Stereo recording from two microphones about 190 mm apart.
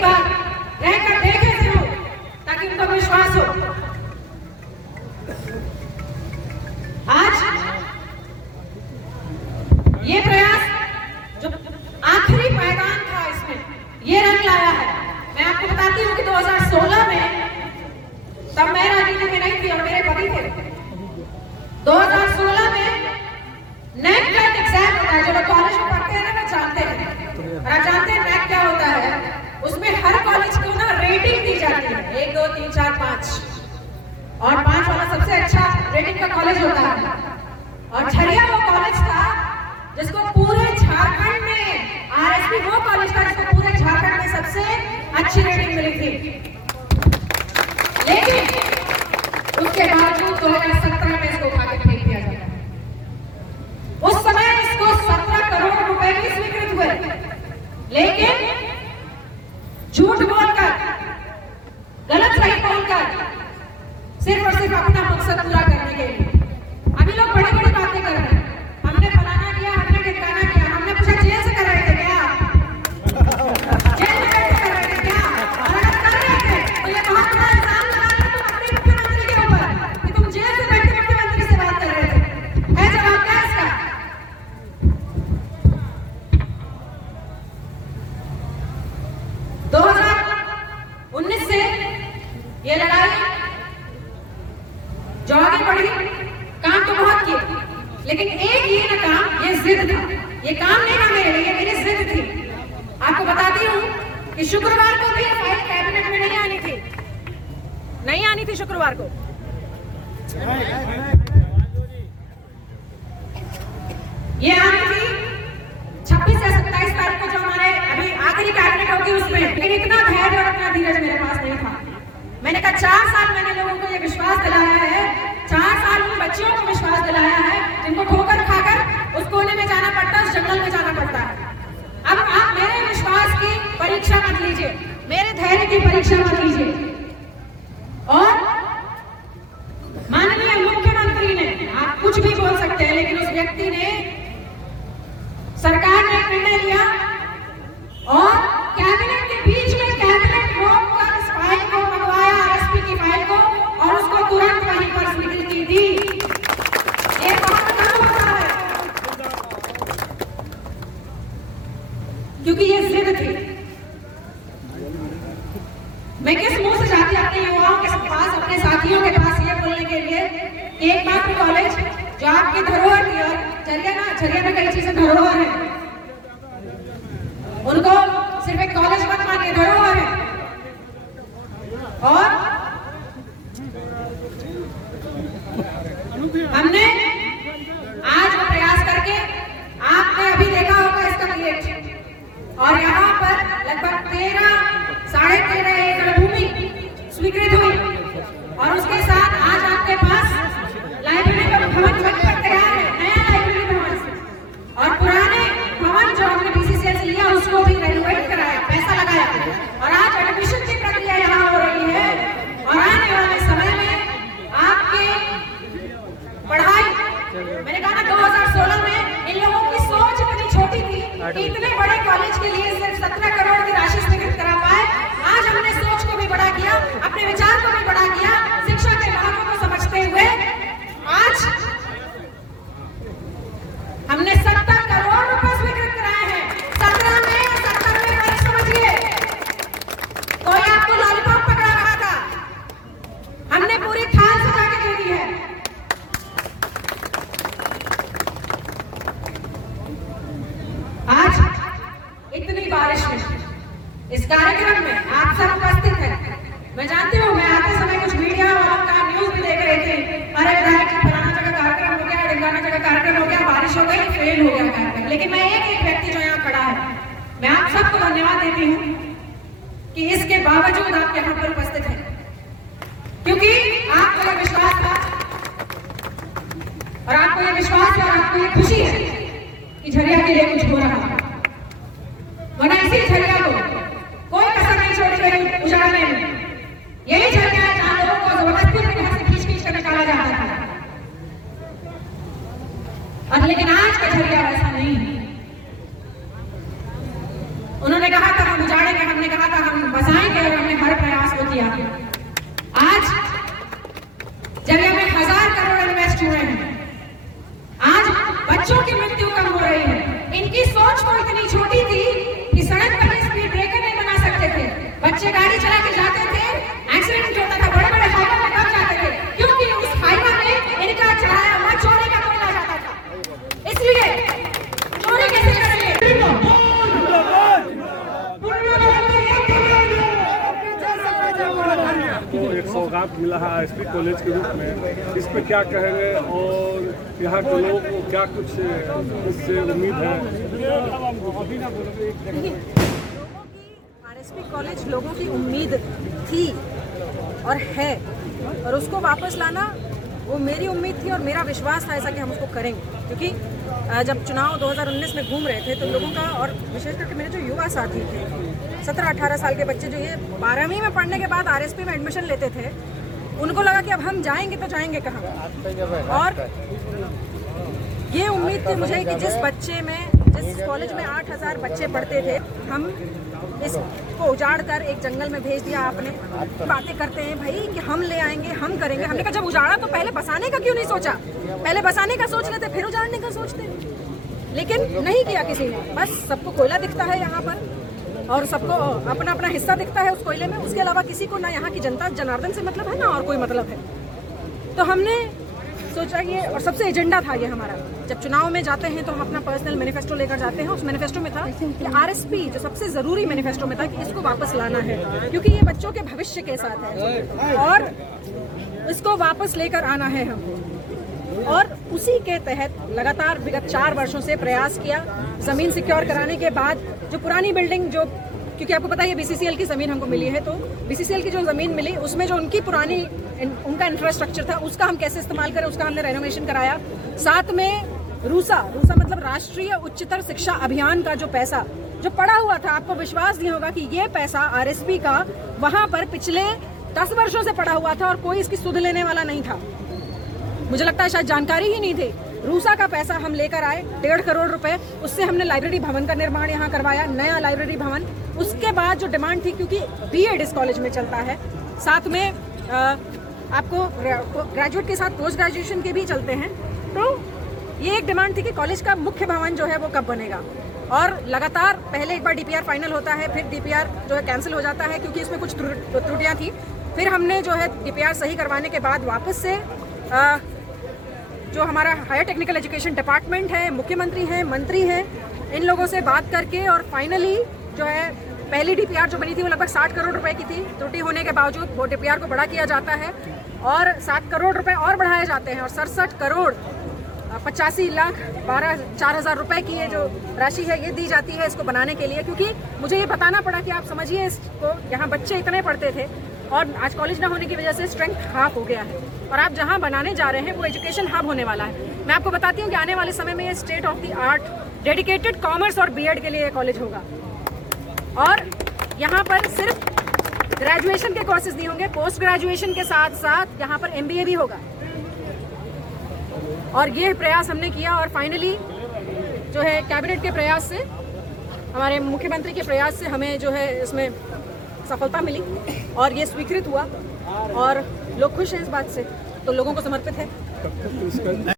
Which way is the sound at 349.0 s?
10° right (ahead or behind).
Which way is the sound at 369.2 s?
15° right (ahead or behind).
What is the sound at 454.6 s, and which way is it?
A woman's voice, centre (ahead or behind).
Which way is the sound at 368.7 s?
Centre (ahead or behind).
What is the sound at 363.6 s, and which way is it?
Speech, 5° right (ahead or behind).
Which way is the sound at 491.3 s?
15° right (ahead or behind).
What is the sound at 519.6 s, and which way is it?
A woman's voice, 5° right (ahead or behind).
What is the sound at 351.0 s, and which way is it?
Speech, 10° right (ahead or behind).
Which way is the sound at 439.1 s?
5° right (ahead or behind).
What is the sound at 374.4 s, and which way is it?
Speech, centre (ahead or behind).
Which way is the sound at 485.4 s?
Centre (ahead or behind).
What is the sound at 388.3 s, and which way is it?
Speech, 10° left (ahead or behind).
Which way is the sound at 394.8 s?
Centre (ahead or behind).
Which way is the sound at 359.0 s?
10° right (ahead or behind).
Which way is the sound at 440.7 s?
Centre (ahead or behind).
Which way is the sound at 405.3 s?
5° right (ahead or behind).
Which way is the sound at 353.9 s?
5° right (ahead or behind).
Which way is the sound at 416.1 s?
10° right (ahead or behind).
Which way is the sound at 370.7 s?
5° right (ahead or behind).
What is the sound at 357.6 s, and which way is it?
Speech, 5° right (ahead or behind).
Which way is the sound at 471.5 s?
5° right (ahead or behind).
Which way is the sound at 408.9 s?
5° right (ahead or behind).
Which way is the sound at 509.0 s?
10° right (ahead or behind).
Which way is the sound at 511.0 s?
10° right (ahead or behind).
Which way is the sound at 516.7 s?
10° right (ahead or behind).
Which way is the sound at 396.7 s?
5° right (ahead or behind).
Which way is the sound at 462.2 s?
Centre (ahead or behind).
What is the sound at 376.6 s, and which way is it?
Speech, centre (ahead or behind).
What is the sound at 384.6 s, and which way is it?
Speech, centre (ahead or behind).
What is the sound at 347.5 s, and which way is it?
Speech, 10° right (ahead or behind).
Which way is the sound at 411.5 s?
10° right (ahead or behind).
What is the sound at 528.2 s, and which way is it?
A woman's voice, 5° right (ahead or behind).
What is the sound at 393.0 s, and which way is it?
Speech, 5° right (ahead or behind).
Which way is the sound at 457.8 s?
Centre (ahead or behind).